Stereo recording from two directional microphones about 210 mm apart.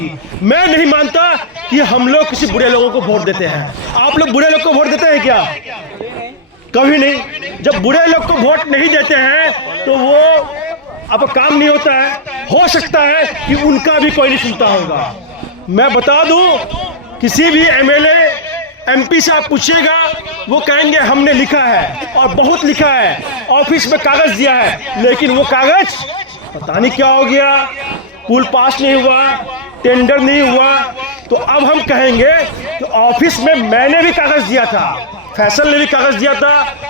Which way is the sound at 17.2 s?
55° left (ahead or behind).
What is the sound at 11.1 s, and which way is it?
A man's voice, 50° left (ahead or behind).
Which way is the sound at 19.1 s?
60° left (ahead or behind).